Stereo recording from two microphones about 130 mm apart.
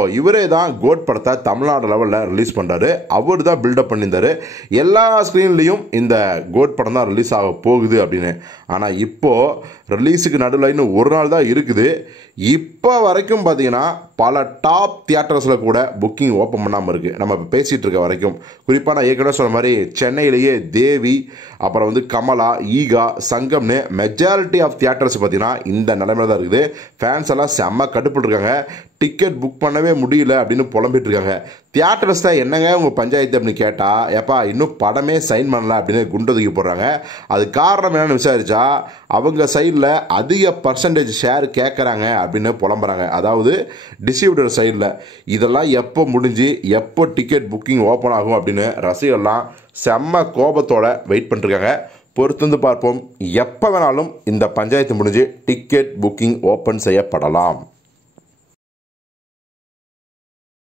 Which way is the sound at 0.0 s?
25° right (ahead or behind).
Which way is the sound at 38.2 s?
30° right (ahead or behind).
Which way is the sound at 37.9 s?
15° right (ahead or behind).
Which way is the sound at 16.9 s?
30° right (ahead or behind).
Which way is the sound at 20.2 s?
25° right (ahead or behind).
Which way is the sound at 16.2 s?
15° right (ahead or behind).